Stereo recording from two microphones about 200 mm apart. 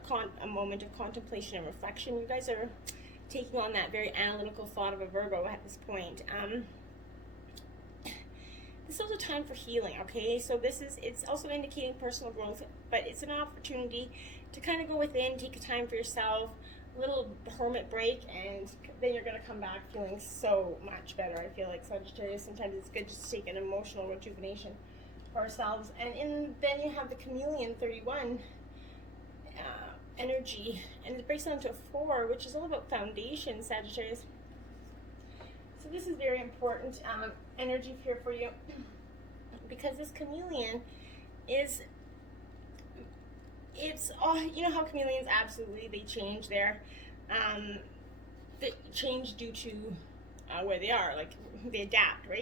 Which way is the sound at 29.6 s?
35° right (ahead or behind).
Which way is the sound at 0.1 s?
35° right (ahead or behind).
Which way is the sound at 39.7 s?
35° right (ahead or behind).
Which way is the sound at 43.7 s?
40° right (ahead or behind).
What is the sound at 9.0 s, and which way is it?
A woman's voice, 40° right (ahead or behind).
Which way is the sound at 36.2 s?
35° right (ahead or behind).